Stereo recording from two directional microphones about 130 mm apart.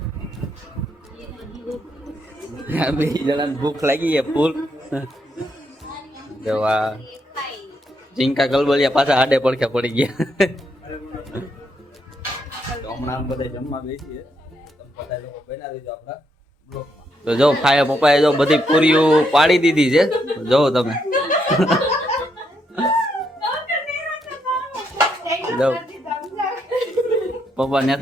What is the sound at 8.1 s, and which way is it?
A man's voice, centre (ahead or behind).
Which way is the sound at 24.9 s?
20° right (ahead or behind).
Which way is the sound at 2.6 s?
10° right (ahead or behind).